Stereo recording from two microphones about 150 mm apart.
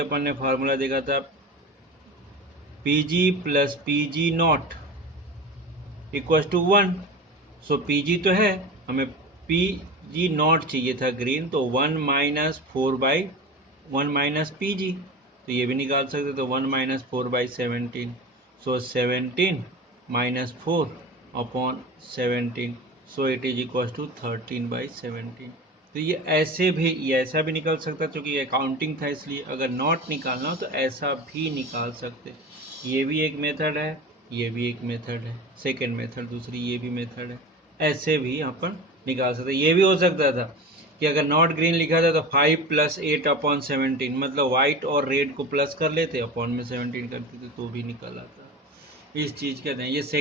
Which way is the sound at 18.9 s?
85° right.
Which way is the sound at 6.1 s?
70° right (ahead or behind).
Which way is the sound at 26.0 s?
75° right (ahead or behind).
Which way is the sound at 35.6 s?
85° right.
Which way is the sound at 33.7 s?
90° right.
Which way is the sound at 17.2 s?
75° right (ahead or behind).